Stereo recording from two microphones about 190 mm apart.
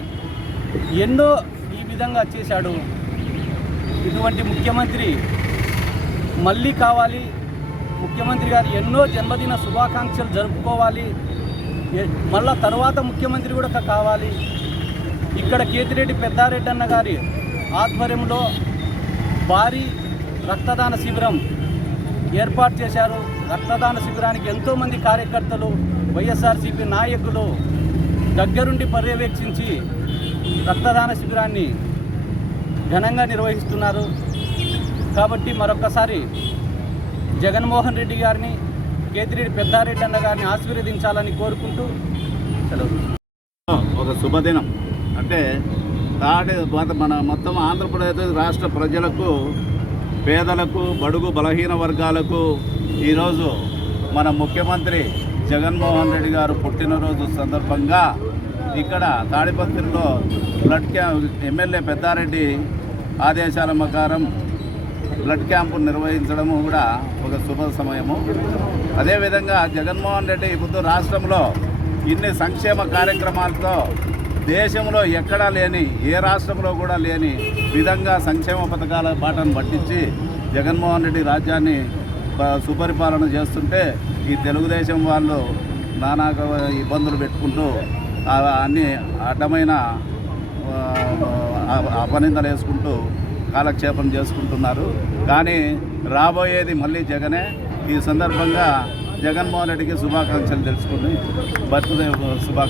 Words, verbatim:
ఎన్నో ఈ విధంగా చేశాడు. ఇటువంటి ముఖ్యమంత్రి మళ్ళీ కావాలి. ముఖ్యమంత్రి గారు ఎన్నో జన్మదిన శుభాకాంక్షలు జరుపుకోవాలి. మళ్ళా తర్వాత ముఖ్యమంత్రి కూడా కావాలి. ఇక్కడ కేతిరెడ్డి పెద్దారెడ్డి అన్న గారి ఆధ్వర్యంలో భారీ రక్తదాన శిబిరం ఏర్పాటు చేశారు. రక్తదాన శిబిరానికి ఎంతోమంది కార్యకర్తలు, వైఎస్ఆర్సీపీ నాయకులు దగ్గరుండి పర్యవేక్షించి రక్తదాన శిబిరాన్ని ఘనంగా నిర్వహిస్తున్నారు. కాబట్టి మరొకసారి జగన్మోహన్ రెడ్డి గారిని, కేతిరెడ్డి పెద్దారెడ్డి అన్న గారిని ఆశీర్వదించాలని కోరుకుంటూ సెలవు. ఒక శుభదినం అంటే తాటి మన మొత్తం ఆంధ్రప్రదేశ్ రాష్ట్ర ప్రజలకు, పేదలకు, బడుగు బలహీన వర్గాలకు ఈరోజు మన ముఖ్యమంత్రి జగన్మోహన్ రెడ్డి గారు పుట్టినరోజు సందర్భంగా ఇక్కడ తాడిపత్రిలో బ్లడ్ క్యాంప్ ఎమ్మెల్యే పెద్దారెడ్డి ఆదేశాల ప్రకారం బ్లడ్ క్యాంపు నిర్వహించడము కూడా ఒక శుభ సమయము. అదేవిధంగా జగన్మోహన్ రెడ్డి ఇప్పుడు రాష్ట్రంలో ఇన్ని సంక్షేమ కార్యక్రమాలతో దేశంలో ఎక్కడా లేని, ఏ రాష్ట్రంలో కూడా లేని విధంగా సంక్షేమ పథకాల బాటను పట్టించి జగన్మోహన్ రెడ్డి రాజ్యాన్ని సుపరిపాలన చేస్తుంటే ఈ తెలుగుదేశం వాళ్ళు నానా ఇబ్బందులు పెట్టుకుంటూ అన్ని అడ్డమైన అపనిందలు వేసుకుంటూ కాలక్షేపం చేసుకుంటున్నారు. కానీ రాబోయేది మళ్ళీ జగనే. ఈ సందర్భంగా జగన్మోహన్ రెడ్డికి శుభాకాంక్షలు తెలుసుకుని బర్త్డే శుభాకాంక్షలు.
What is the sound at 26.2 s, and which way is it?
Speech, 35° left (ahead or behind).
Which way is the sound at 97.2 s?
25° left (ahead or behind).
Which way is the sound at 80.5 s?
25° left (ahead or behind).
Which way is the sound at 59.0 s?
10° left (ahead or behind).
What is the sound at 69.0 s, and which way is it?
Speech, 30° left (ahead or behind).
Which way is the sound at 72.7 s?
20° left (ahead or behind).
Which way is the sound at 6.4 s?
30° left (ahead or behind).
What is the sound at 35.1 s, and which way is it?
Speech, 30° left (ahead or behind).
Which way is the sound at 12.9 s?
20° left (ahead or behind).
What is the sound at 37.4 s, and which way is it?
Speech, 30° left (ahead or behind).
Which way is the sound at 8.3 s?
30° left (ahead or behind).